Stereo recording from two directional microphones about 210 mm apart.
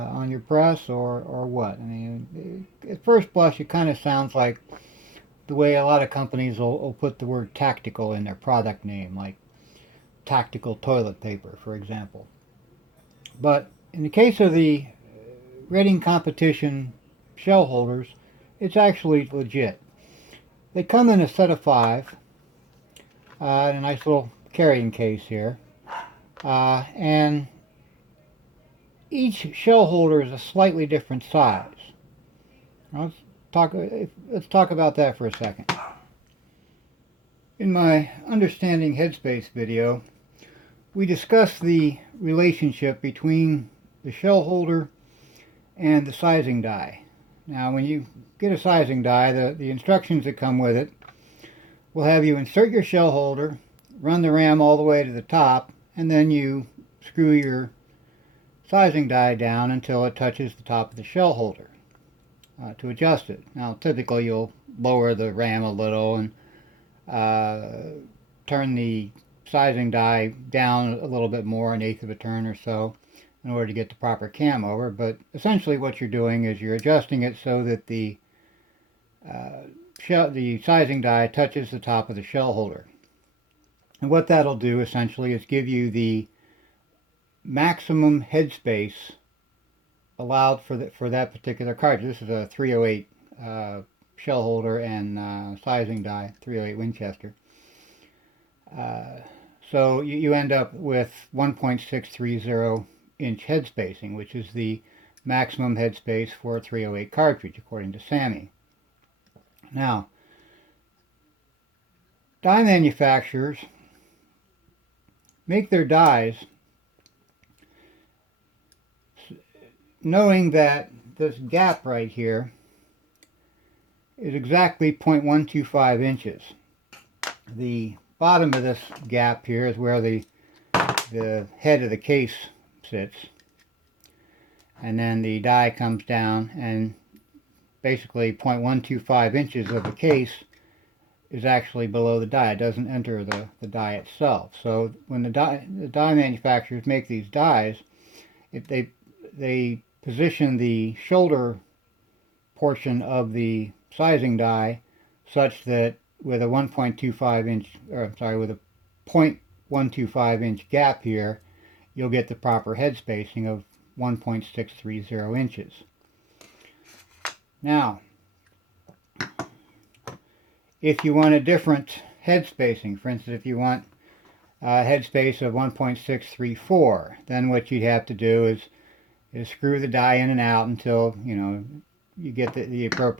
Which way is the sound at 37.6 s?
40° right (ahead or behind).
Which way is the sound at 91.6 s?
35° right (ahead or behind).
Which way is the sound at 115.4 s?
40° right (ahead or behind).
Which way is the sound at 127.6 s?
35° right (ahead or behind).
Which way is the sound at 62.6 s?
40° right (ahead or behind).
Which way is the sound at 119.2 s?
35° right (ahead or behind).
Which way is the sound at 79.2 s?
40° right (ahead or behind).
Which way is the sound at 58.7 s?
40° right (ahead or behind).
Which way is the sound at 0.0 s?
40° right (ahead or behind).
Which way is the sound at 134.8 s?
40° right (ahead or behind).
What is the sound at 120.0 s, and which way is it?
Speech, 35° right (ahead or behind).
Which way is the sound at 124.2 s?
35° right (ahead or behind).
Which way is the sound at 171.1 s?
40° right (ahead or behind).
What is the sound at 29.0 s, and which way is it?
Speech, 35° right (ahead or behind).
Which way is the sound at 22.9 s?
35° right (ahead or behind).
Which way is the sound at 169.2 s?
35° right (ahead or behind).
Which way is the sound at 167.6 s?
35° right (ahead or behind).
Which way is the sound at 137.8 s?
40° right (ahead or behind).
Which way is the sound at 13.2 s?
40° right (ahead or behind).